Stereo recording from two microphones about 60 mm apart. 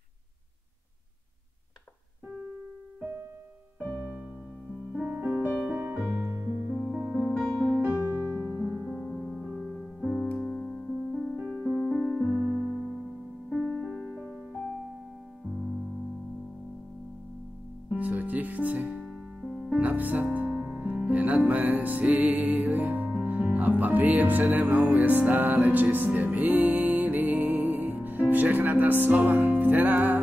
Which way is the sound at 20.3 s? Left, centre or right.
Right.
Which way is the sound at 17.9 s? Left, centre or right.
Right.